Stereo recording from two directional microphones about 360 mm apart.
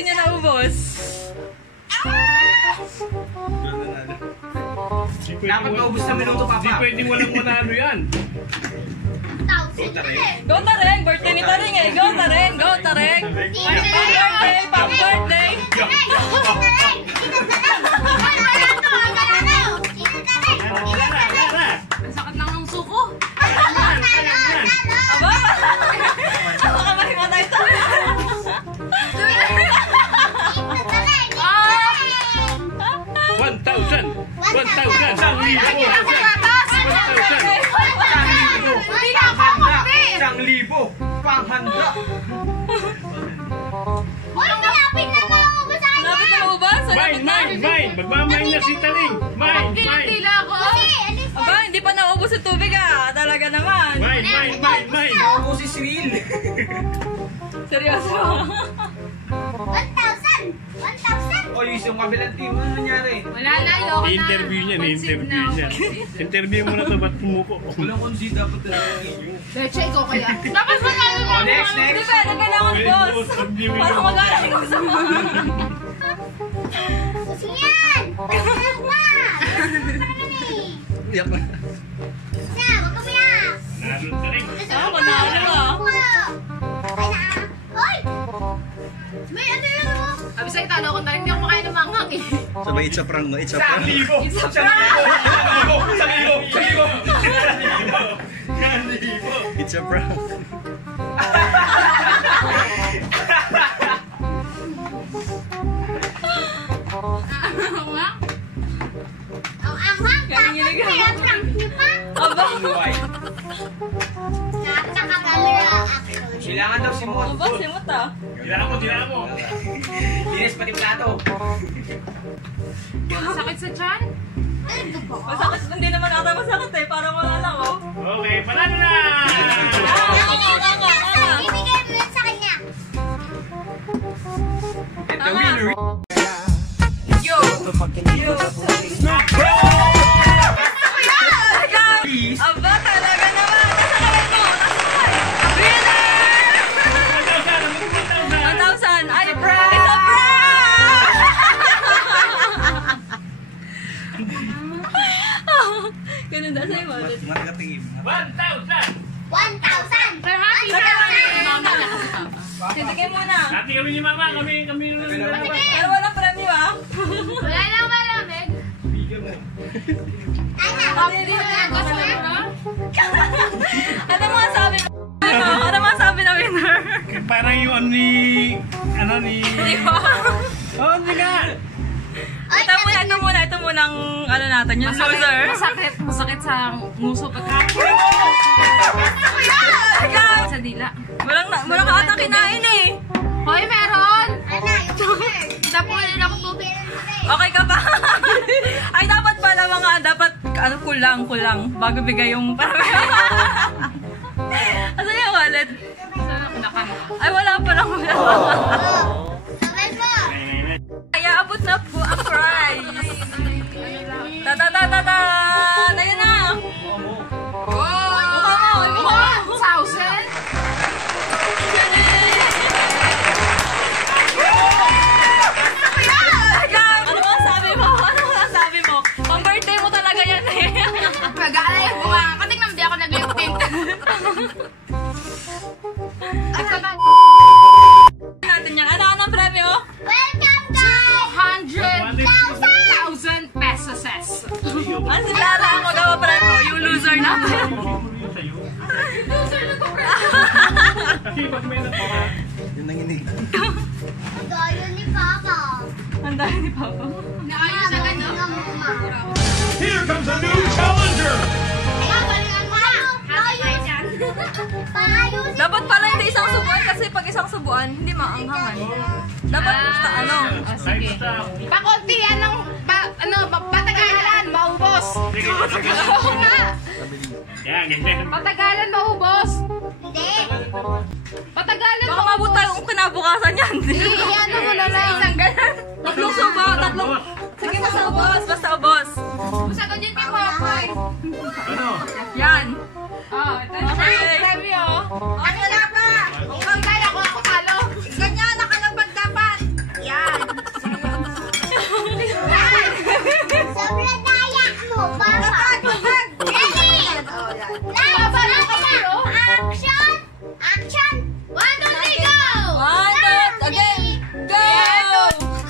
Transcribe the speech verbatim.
Hindi niya naubos. Dapat maubos na minuto, Papa. Hindi pwedeng walang manalo yan. Go Tareng! Go Tareng! Birthday ni Tareng eh! Go Tareng! Go Tareng! Happy birthday! Happy birthday! Ang sakit lang ng suko! Aba! Ako ka mahimatay sa akin! one thousand! one thousand! Isang libo! Isang libo! Panghanda! Uy! Malapit na maubos sa kanya! Malapit na maubos? Mine! Mine! Mine! Magmamain na si Tareng! Mine! Mine! Aba! Hindi pa naubos yung tubig ah! Talaga naman! Mine! Mine! Mine! Mine! Naubos si Cyril! Seryoso? one thousand! one thousand! O, yung kabilang team, ano nangyari? Wala na, ayoko na. Interview niya, interview niya. Interview mo na ito, ba't pumuko? Walang concede dapat na. Leche, ikaw kaya. Dapat mo na. O, next, next. Hindi pwede, kailangan boss. Para mag-aaral ko sa mga. Susiyan! Iyak na! Iyak na. Isa, wag ka mayak. Nalun ka rin. Ah, manalo ah. Ay na. Oy! May ano yun mo? Sabi sa'yo, talo ko na rin, hindi ako makain ng manghang eh. Sabay, it's a prank, no? It's a prank. Isang libo! Isang libo! Isang libo! Isang libo! Isang libo! It's a prank. Ano nga? Ang anghang! Tapos kaya prank niyo pa? Aba! Napakagala action. Kailangan daw simot. Aba, simot ah. Kailangan mo, kailangan mo. Linis pati plato. Masakit sa tiyan? Masakit, hindi naman ata masakit eh. Parang wala lang oh. Okay, panalo na! Ibigay mo yun sa kanya. And the winner. Yo! Yo! Aba, talaga naman! one thousand! Ay, it's a prank! Ganun daw sa'yo mo. one thousand! one thousand! Sir, happy! Mama na. Sintigin mo na. Happy kami ni Mama. Kami, kami. Pero walang premyo ah. Wala lang malamig. Ano masabi na? Ano? Ano masabi na winner? Parang yun ni... Ano ni... Oh, hindi nga! Ito muna, ito muna, ito muna ang ano natin, yung loser. Masakit, masakit sa nguso ka ka. Sa dila. Walang, walang ka ata kinain eh. Hoy, meron! Tapunin ako tubig. Okay ka ba? Ay, dapat pala mga, dapat, ano, kulang, kulang. Bago bigay yung parang... Asan yung wallet? Ay, wala pa lang. Wala pa. Kaya abot na po ang prize. Ta-ta-ta-ta-ta! Ayun na! Wow! Mukha mo! one thousand? Ano mo sabi mo? Ano mo sabi mo? Pang birthday mo talaga yan eh. Mag-aalay ang buwa. Kating di ako nag-lip tint. Natin yan. Ano anong premyo? Welcome guys! two hundred thousand pesos. Ano si Lara ang magawa-premyo? Yung loser natin. Loser na to, Kasi pag may natawa, yun nanginig. Ang dayo ni Papa. Ang dayo ni Papa? Naayos na gano'n. Here comes a new challenger! Dapat pala hindi isang subuan kasi pag isang subuan, hindi maanghangan. Dapat basta ano. Oh, sige. Pakunti yan ng ano, patagalan, maubos. Oo nga. Patagalan, maubos. Hindi. Patagalan, baka mabot tayo kung kinabukasan yan. Hindi, ano mo na lang. Isang ganan. Tatlong subo, tatlong. Sige, basta ubos, basta ubos. Basta ko dyan kay Papoy. Ano? Yan. Oh, ito na yung premyo. Ano na pa? Kung kaya ko ako talo. Ganyan, nakalapag dapat. Yan. Sobrang daya mo, Papa. Kapag, kapag. Papa, ano ka ba? Action! Action! One, two, three, go! One, two, again, go!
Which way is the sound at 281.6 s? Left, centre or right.
Centre.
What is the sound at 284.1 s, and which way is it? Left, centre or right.
Speech, centre.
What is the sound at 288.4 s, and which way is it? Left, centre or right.
Speech, centre.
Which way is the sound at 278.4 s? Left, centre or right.
Centre.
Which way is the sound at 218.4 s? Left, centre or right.
Centre.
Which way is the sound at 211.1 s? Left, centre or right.
Centre.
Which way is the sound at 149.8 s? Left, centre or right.
Centre.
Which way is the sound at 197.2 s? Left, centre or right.
Centre.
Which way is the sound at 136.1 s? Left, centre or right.
Centre.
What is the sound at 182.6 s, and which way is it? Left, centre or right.
Music, centre.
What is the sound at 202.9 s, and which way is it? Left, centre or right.
Music, centre.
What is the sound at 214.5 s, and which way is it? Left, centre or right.
Music, centre.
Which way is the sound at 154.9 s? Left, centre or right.
Centre.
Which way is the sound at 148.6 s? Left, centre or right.
Left.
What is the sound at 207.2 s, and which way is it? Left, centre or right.
Music, centre.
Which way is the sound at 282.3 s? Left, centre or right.
Centre.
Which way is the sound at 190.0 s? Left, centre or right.
Centre.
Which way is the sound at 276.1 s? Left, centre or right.
Centre.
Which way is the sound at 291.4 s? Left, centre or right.
Centre.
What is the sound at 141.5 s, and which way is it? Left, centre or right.
Music, centre.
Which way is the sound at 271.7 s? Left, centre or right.
Centre.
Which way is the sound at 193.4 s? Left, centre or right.
Centre.